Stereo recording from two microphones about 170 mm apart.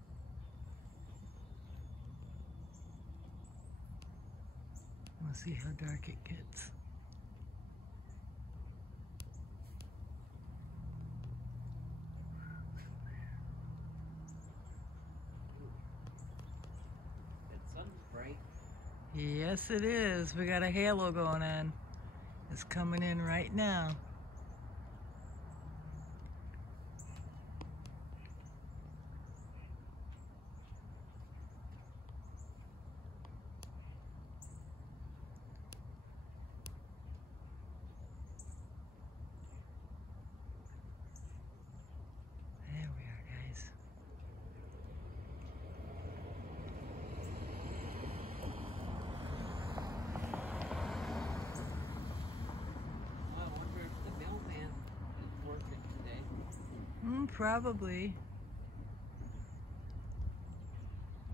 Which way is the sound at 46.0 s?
60° right (ahead or behind).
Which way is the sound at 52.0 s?
35° left (ahead or behind).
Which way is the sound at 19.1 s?
10° right (ahead or behind).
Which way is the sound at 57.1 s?
15° right (ahead or behind).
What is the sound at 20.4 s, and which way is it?
Speech, 10° right (ahead or behind).